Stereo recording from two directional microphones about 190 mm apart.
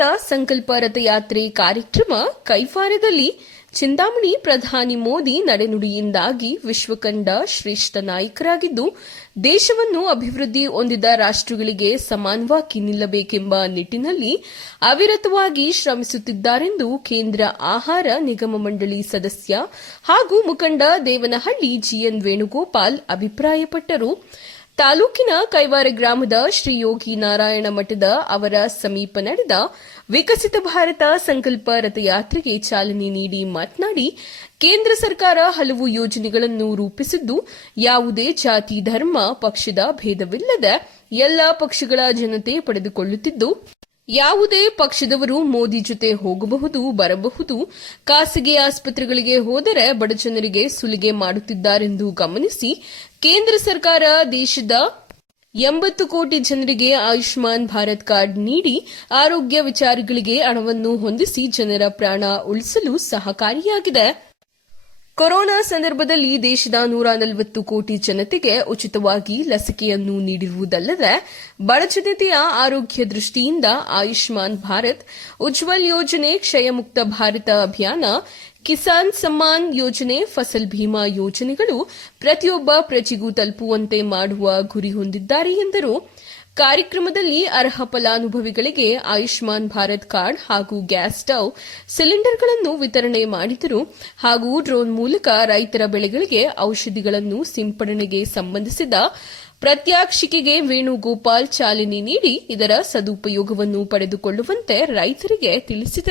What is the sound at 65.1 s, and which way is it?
A woman's voice, 10° left (ahead or behind).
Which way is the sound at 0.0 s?
15° left (ahead or behind).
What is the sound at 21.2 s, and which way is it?
Speech, 20° left (ahead or behind).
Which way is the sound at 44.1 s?
30° left (ahead or behind).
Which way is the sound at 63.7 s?
20° left (ahead or behind).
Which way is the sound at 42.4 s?
20° left (ahead or behind).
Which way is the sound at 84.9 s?
15° left (ahead or behind).